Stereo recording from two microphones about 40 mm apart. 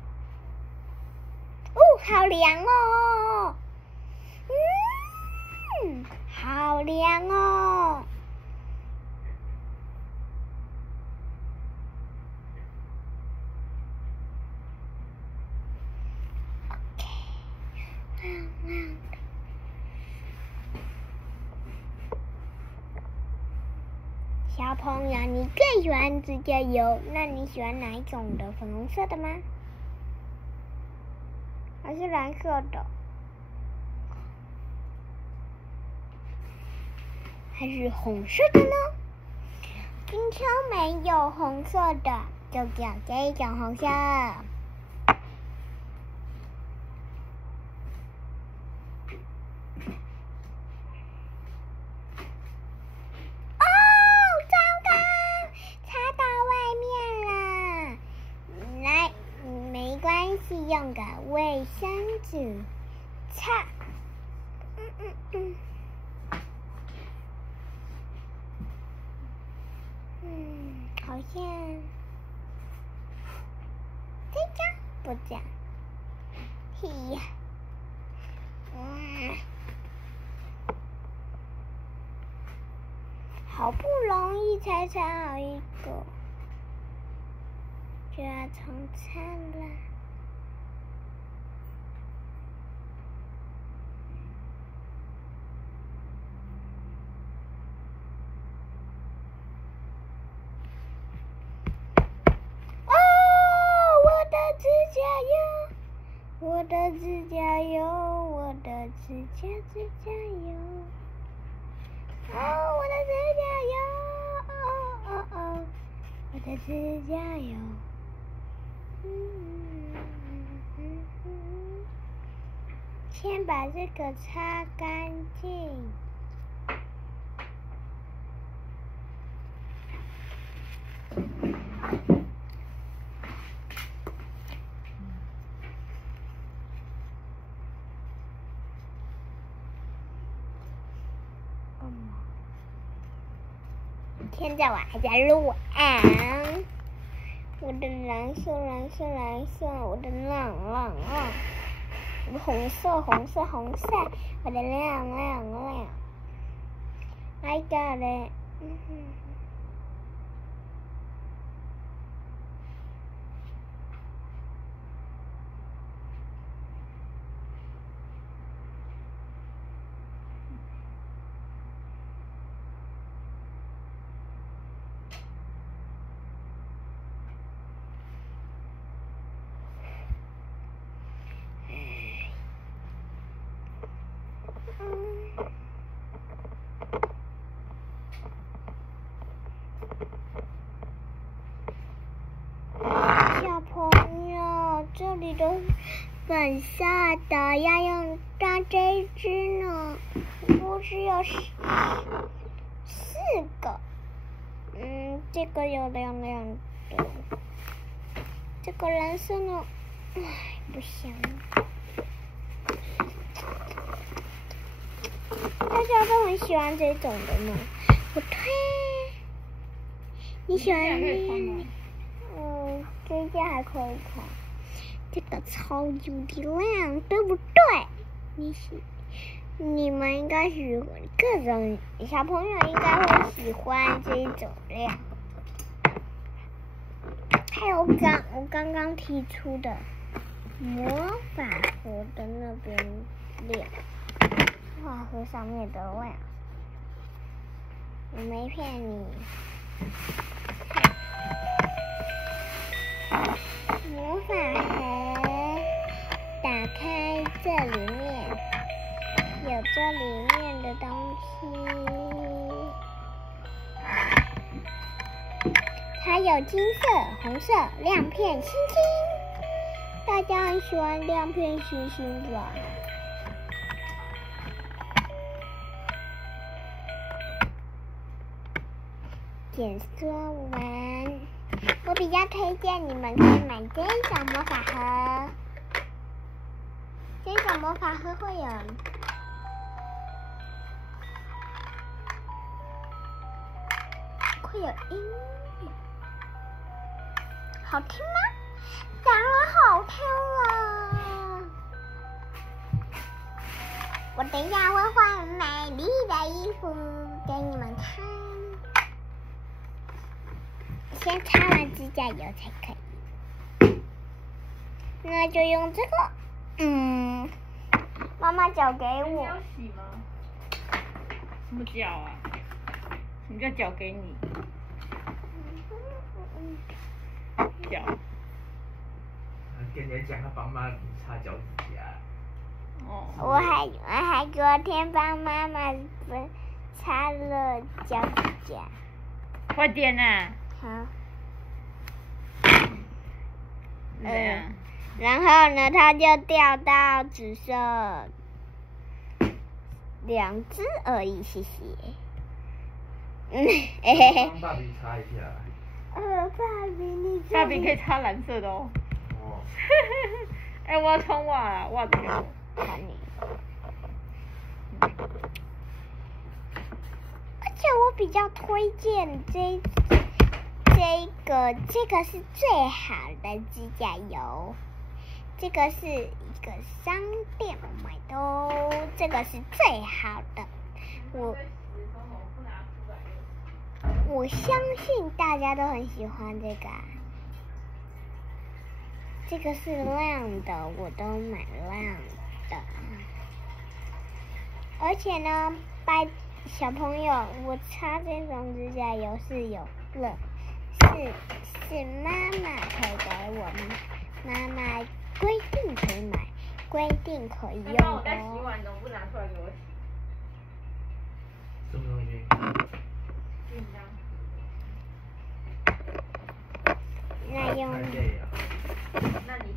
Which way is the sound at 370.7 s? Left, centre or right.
Centre.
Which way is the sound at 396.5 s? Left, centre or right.
Centre.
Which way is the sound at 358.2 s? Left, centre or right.
Right.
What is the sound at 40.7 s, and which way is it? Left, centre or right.
Child singing, right.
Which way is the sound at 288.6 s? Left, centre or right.
Centre.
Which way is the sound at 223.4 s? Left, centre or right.
Right.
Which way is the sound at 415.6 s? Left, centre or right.
Centre.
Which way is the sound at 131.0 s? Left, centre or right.
Right.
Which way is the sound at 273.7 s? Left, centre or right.
Right.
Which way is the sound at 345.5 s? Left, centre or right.
Centre.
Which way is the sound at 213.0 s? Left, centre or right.
Right.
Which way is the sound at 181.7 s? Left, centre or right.
Centre.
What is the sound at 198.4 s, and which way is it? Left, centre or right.
Child singing, centre.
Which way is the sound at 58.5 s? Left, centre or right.
Right.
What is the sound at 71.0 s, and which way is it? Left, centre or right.
A child's voice, centre.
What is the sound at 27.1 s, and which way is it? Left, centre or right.
Child singing, centre.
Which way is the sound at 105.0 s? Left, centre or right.
Centre.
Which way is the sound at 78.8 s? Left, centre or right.
Right.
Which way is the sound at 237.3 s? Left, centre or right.
Right.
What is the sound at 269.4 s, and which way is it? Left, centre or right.
Music, centre.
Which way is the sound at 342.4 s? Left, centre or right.
Left.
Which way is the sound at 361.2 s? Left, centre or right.
Centre.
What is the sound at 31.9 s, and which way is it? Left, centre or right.
Child singing, centre.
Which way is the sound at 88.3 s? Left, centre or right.
Right.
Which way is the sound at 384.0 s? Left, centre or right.
Centre.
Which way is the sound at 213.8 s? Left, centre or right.
Right.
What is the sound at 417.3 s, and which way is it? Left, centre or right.
Speech, right.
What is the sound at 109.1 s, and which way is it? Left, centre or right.
Speech, centre.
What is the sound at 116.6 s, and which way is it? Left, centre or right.
Female singing, right.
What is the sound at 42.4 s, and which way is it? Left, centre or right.
A child's voice, right.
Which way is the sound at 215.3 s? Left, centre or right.
Right.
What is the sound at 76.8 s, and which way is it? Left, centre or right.
A child's voice, centre.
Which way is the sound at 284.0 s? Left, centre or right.
Centre.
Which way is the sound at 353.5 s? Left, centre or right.
Centre.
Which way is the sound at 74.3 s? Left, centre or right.
Centre.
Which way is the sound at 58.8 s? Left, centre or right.
Centre.